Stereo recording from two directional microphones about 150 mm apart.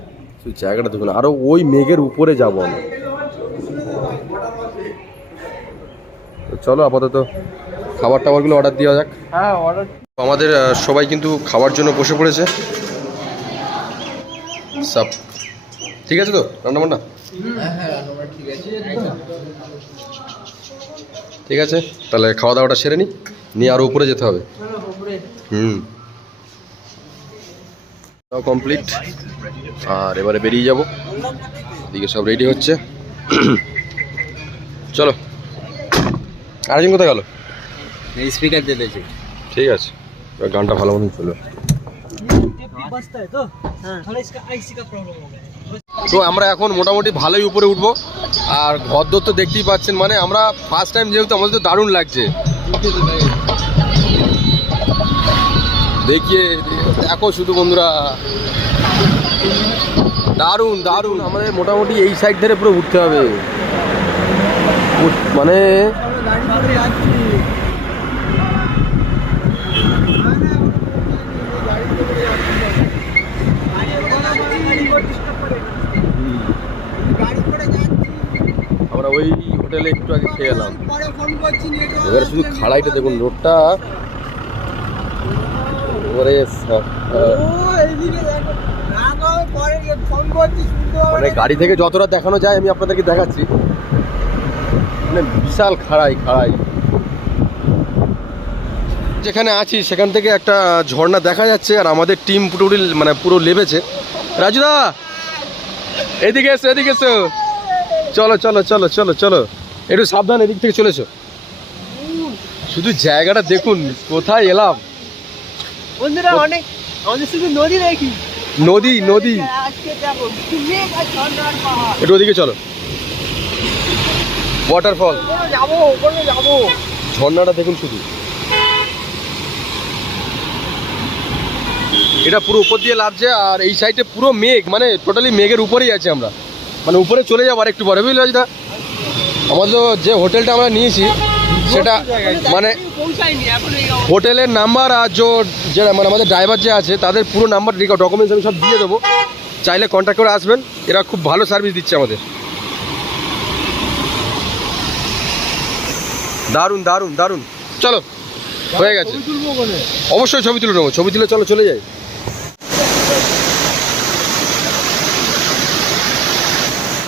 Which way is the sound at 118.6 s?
10° left (ahead or behind).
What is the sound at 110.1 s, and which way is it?
Speech, 45° left (ahead or behind).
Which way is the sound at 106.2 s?
5° left (ahead or behind).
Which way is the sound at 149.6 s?
10° left (ahead or behind).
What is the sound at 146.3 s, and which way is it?
Speech, 5° left (ahead or behind).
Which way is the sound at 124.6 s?
15° left (ahead or behind).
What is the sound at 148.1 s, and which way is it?
Speech, 35° left (ahead or behind).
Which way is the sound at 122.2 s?
10° left (ahead or behind).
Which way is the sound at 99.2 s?
5° left (ahead or behind).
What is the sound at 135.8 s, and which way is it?
Speech, 20° left (ahead or behind).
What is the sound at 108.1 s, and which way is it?
Speech, 25° left (ahead or behind).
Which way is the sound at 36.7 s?
25° left (ahead or behind).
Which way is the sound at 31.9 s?
5° left (ahead or behind).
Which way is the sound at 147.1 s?
25° left (ahead or behind).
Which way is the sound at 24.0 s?
5° right (ahead or behind).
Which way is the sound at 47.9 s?
15° left (ahead or behind).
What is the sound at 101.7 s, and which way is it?
Speech, 20° left (ahead or behind).